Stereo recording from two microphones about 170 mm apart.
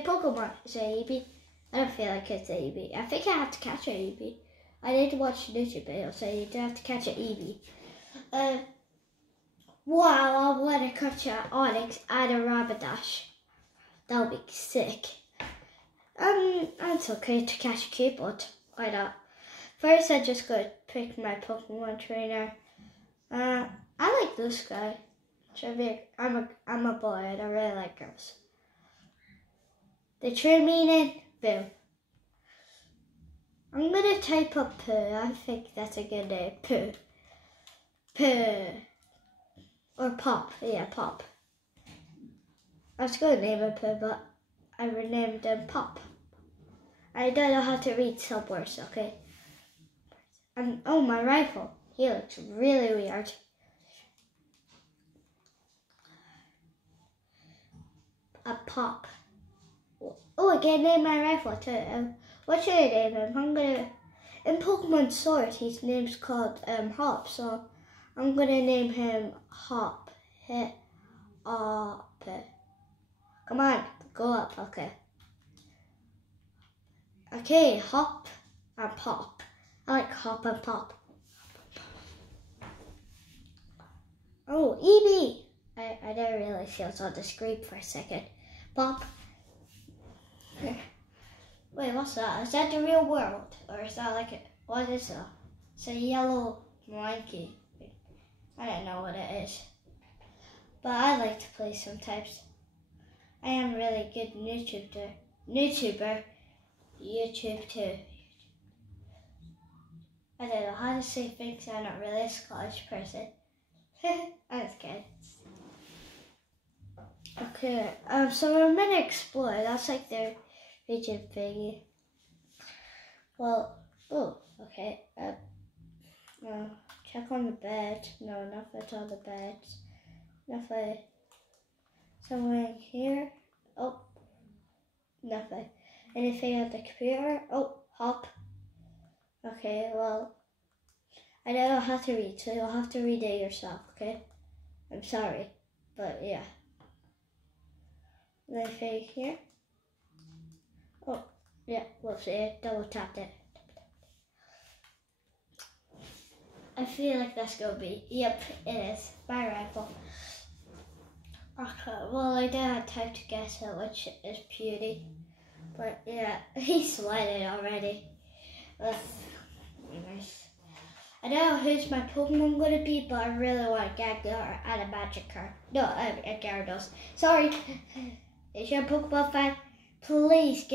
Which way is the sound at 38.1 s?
15° left (ahead or behind).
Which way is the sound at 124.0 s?
10° left (ahead or behind).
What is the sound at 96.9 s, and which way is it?
A woman's voice, 10° left (ahead or behind).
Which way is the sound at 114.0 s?
10° left (ahead or behind).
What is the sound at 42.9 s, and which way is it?
A woman's voice, 20° left (ahead or behind).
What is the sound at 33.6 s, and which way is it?
A woman's voice, 10° left (ahead or behind).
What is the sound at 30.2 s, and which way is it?
A woman's voice, 15° left (ahead or behind).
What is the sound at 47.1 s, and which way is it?
A child's voice, 10° left (ahead or behind).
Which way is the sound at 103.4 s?
10° left (ahead or behind).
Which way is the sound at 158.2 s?
10° left (ahead or behind).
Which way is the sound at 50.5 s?
15° left (ahead or behind).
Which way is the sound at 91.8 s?
10° left (ahead or behind).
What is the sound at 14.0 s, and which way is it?
A child's voice, 20° left (ahead or behind).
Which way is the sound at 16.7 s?
15° left (ahead or behind).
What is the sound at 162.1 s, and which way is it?
A woman's voice, 10° left (ahead or behind).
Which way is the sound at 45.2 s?
20° left (ahead or behind).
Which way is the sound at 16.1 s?
15° left (ahead or behind).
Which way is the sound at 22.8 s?
15° left (ahead or behind).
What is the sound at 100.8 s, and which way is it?
A woman's voice, 10° left (ahead or behind).